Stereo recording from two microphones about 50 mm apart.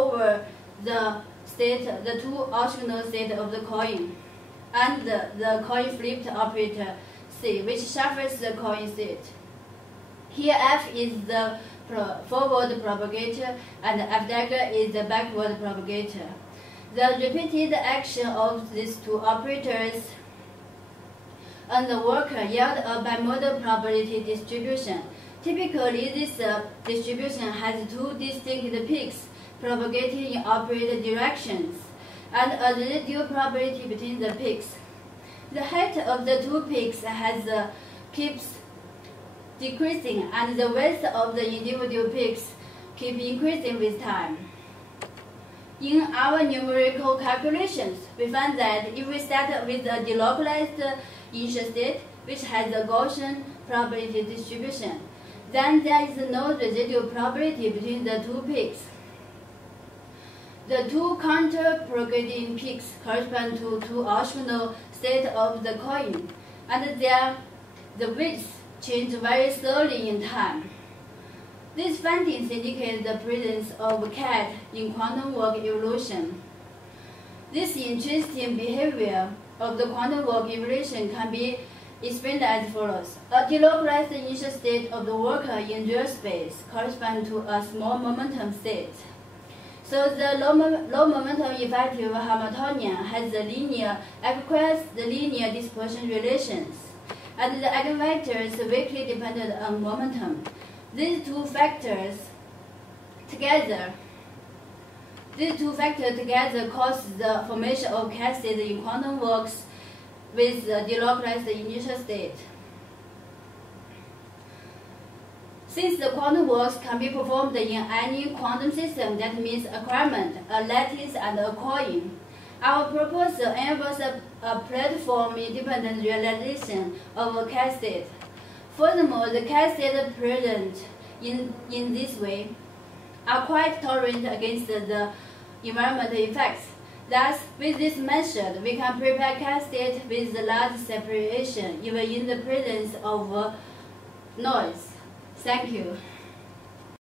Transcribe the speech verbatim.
over the state, the two alternate states of the coin, and the, the coin flipped operator C, which shuffles the coin state. Here F is the forward propagator and F dagger is the backward propagator. The repeated action of these two operators and the worker yield a bimodal probability distribution. Typically, this uh, distribution has two distinct peaks propagating in opposite directions and a residual probability between the peaks. The height of the two peaks has uh, keeps decreasing, and the width of the individual peaks keep increasing with time. In our numerical calculations, we find that if we start with a delocalized initial state, which has a Gaussian probability distribution, then there is no residual probability between the two peaks. The two counter-propagating peaks correspond to two orthogonal states of the coin, and their the widths change very slowly in time. These findings indicate the presence of C A D in quantum walk evolution. This interesting behavior of the quantum walk evolution can be explained as follows. A delocalized initial state of the worker in real space corresponds to a small momentum state. So the low, low momentum effective Hamiltonian has the linear acquires the linear dispersion relations, and the eigenvectors weakly dependent on momentum. These two factors together, these two factors together cause the formation of C A D state in quantum walks with the delocalized initial state. Since the quantum walks can be performed in any quantum system, that means acquirement, a lattice, and a coin, our proposal enables a, a platform-independent realization of a C A D state. Furthermore, the C A D states present in, in this way are quite tolerant against the environmental effects. Thus, with this method, we can prepare C A D state with the large separation, even in the presence of uh, noise. Thank you.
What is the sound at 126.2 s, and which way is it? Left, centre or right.
A woman's voice, centre.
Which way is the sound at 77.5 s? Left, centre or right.
Centre.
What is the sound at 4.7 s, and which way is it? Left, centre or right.
A woman's voice, centre.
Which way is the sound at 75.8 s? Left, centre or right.
Centre.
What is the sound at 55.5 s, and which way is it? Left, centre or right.
A woman's voice, centre.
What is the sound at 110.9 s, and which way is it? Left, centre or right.
A woman's voice, centre.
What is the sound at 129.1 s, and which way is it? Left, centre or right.
A woman's voice, centre.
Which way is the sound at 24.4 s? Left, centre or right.
Centre.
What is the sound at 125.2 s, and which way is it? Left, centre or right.
A woman's voice, centre.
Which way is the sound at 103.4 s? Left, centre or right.
Centre.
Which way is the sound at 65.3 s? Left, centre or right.
Centre.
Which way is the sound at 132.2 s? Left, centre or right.
Centre.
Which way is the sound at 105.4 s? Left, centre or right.
Centre.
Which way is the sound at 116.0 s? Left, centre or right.
Centre.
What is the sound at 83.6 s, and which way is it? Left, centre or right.
Speech, right.